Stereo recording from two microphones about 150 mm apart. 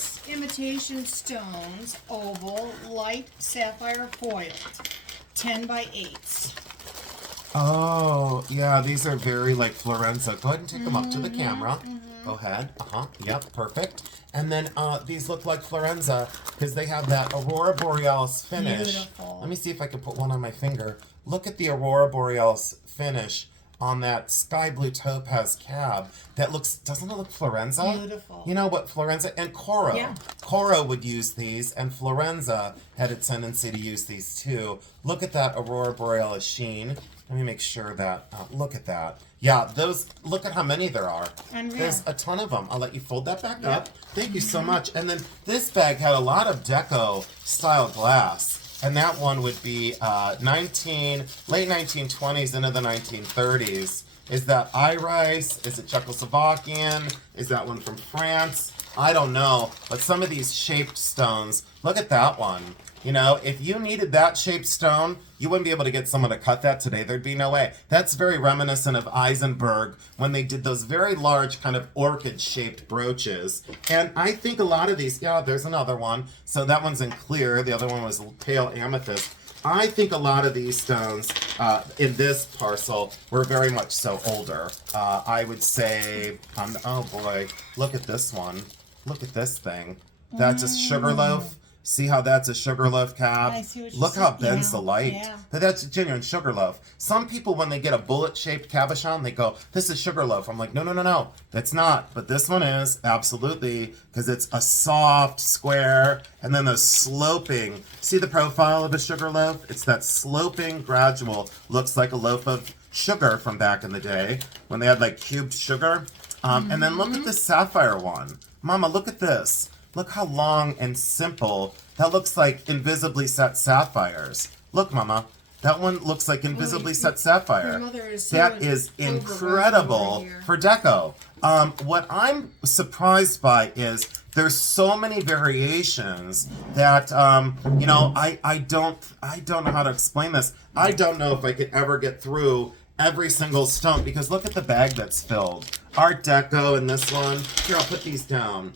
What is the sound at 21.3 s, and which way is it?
Speech, 35° right (ahead or behind).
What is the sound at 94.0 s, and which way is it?
Speech, 25° right (ahead or behind).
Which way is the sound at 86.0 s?
30° right (ahead or behind).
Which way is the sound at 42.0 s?
35° right (ahead or behind).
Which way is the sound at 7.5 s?
30° right (ahead or behind).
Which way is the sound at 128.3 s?
20° right (ahead or behind).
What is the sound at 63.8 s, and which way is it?
Speech, 30° right (ahead or behind).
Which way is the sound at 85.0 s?
30° right (ahead or behind).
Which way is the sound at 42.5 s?
35° right (ahead or behind).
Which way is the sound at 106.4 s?
20° right (ahead or behind).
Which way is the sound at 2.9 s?
55° left (ahead or behind).